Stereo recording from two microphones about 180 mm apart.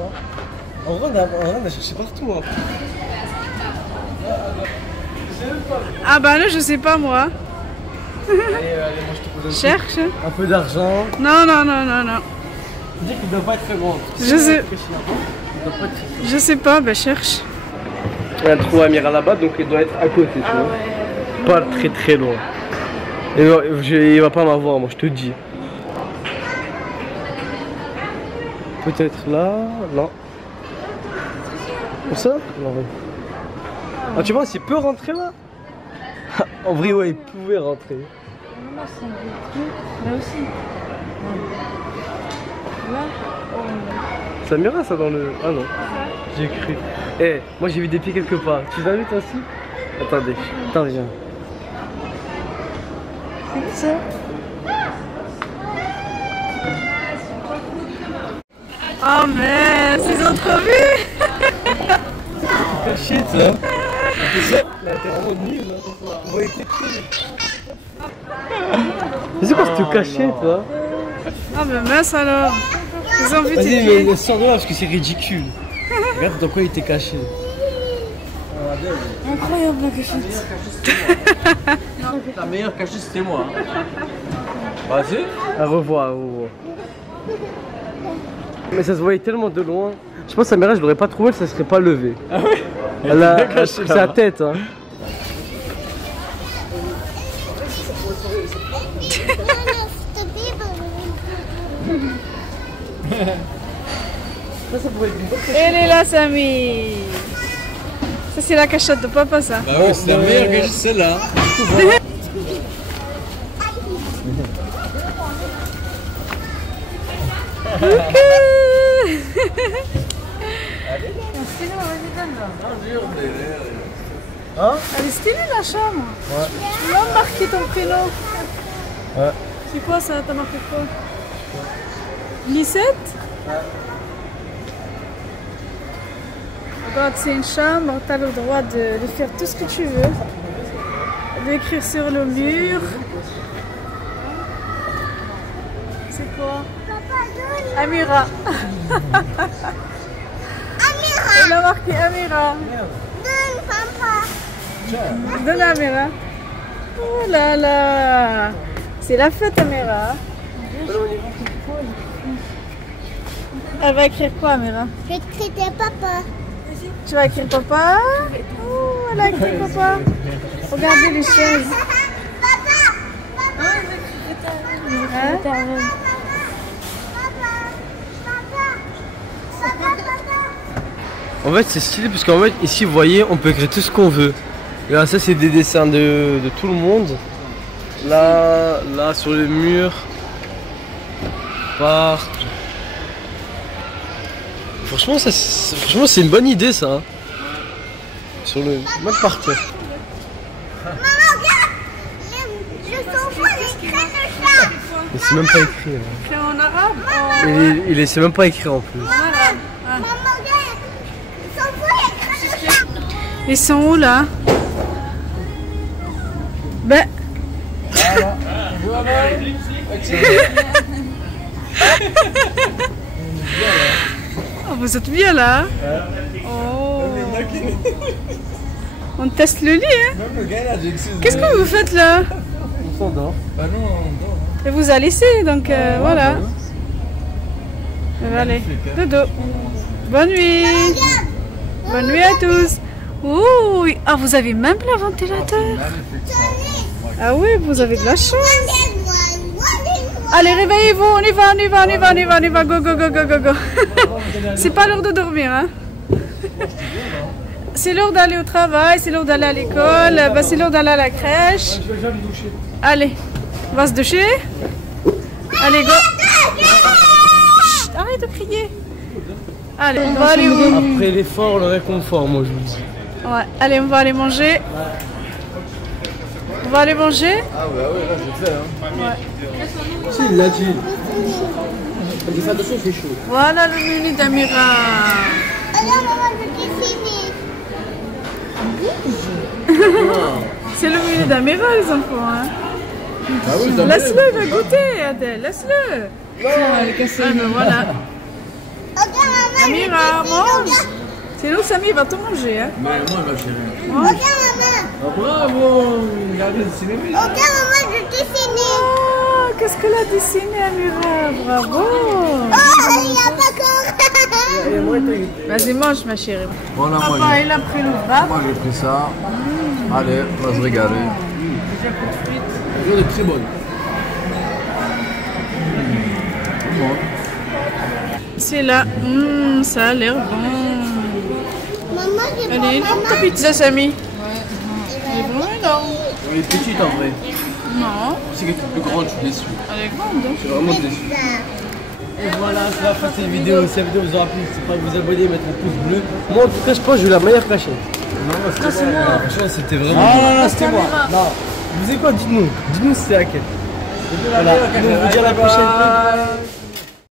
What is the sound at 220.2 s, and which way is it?
Speech, 5° left (ahead or behind).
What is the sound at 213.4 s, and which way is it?
A woman's voice, centre (ahead or behind).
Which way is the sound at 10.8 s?
20° left (ahead or behind).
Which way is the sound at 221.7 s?
5° right (ahead or behind).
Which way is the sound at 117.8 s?
10° right (ahead or behind).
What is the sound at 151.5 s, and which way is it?
Speech, 15° left (ahead or behind).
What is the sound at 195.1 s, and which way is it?
Speech, 25° left (ahead or behind).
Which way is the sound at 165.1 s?
Centre (ahead or behind).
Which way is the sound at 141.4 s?
25° left (ahead or behind).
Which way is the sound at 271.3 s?
10° left (ahead or behind).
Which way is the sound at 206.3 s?
25° right (ahead or behind).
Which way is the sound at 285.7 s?
30° left (ahead or behind).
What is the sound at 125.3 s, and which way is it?
Speech, 20° left (ahead or behind).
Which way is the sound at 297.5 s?
5° right (ahead or behind).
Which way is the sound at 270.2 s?
15° right (ahead or behind).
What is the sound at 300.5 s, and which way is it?
A child's voice, 20° left (ahead or behind).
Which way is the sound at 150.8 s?
20° right (ahead or behind).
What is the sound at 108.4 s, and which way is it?
Speech, 5° right (ahead or behind).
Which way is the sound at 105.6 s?
10° right (ahead or behind).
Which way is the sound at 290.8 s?
10° right (ahead or behind).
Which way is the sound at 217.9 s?
5° left (ahead or behind).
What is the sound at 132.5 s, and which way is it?
Speech, 30° left (ahead or behind).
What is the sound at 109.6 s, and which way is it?
Speech, 50° left (ahead or behind).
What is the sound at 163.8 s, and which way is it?
Speech, 35° left (ahead or behind).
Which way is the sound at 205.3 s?
5° right (ahead or behind).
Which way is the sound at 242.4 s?
5° left (ahead or behind).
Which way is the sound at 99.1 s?
Centre (ahead or behind).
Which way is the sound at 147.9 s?
10° left (ahead or behind).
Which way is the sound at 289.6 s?
10° right (ahead or behind).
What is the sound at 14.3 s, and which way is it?
Speech, 5° right (ahead or behind).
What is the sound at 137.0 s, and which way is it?
Speech, 25° left (ahead or behind).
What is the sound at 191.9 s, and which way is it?
Speech, 20° left (ahead or behind).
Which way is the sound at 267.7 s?
5° right (ahead or behind).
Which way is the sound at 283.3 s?
15° left (ahead or behind).